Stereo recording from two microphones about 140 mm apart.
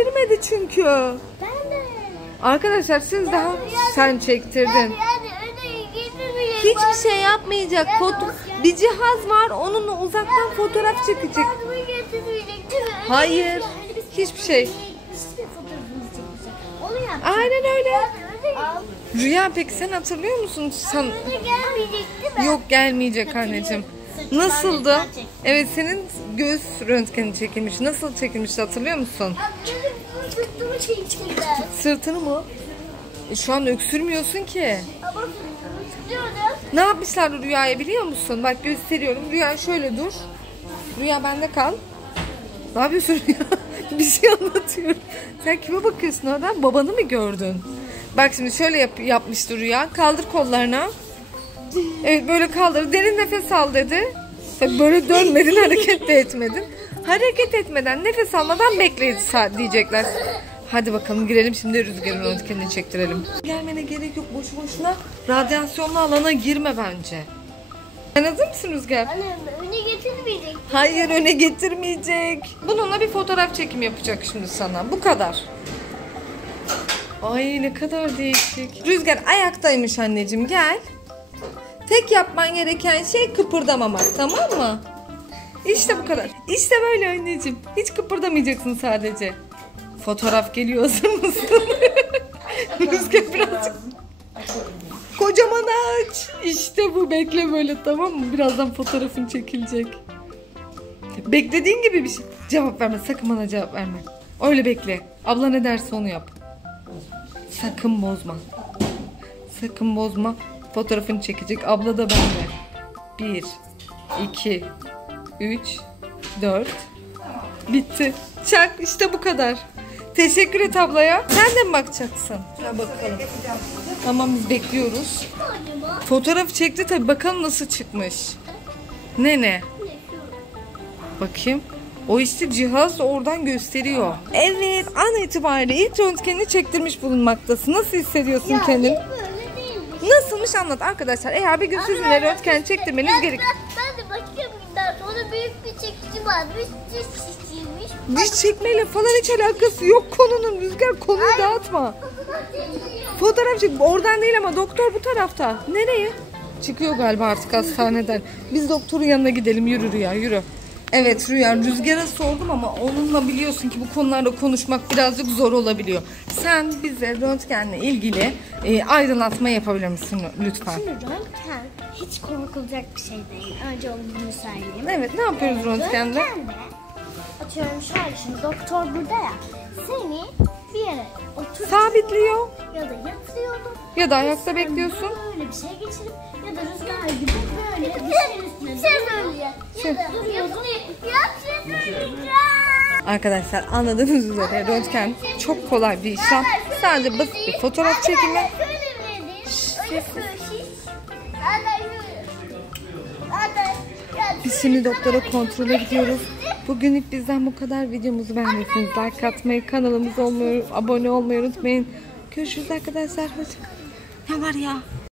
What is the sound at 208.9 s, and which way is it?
Speech, 10° left (ahead or behind).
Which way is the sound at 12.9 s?
5° left (ahead or behind).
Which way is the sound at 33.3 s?
30° left (ahead or behind).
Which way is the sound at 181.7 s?
5° left (ahead or behind).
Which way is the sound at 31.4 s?
10° left (ahead or behind).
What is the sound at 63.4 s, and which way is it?
A woman's voice, 5° right (ahead or behind).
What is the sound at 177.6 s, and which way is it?
A woman's voice, 15° left (ahead or behind).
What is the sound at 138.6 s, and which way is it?
Speech, 30° left (ahead or behind).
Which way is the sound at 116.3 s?
5° left (ahead or behind).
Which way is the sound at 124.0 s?
45° left (ahead or behind).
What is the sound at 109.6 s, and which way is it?
Speech, 5° left (ahead or behind).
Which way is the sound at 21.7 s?
10° left (ahead or behind).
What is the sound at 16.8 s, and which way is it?
Speech, 5° left (ahead or behind).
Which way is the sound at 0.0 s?
15° left (ahead or behind).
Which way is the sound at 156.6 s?
20° right (ahead or behind).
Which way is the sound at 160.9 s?
25° left (ahead or behind).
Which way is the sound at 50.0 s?
10° left (ahead or behind).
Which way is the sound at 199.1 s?
10° left (ahead or behind).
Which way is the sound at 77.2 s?
5° left (ahead or behind).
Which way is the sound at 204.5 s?
Centre (ahead or behind).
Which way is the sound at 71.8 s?
5° left (ahead or behind).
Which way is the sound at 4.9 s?
5° right (ahead or behind).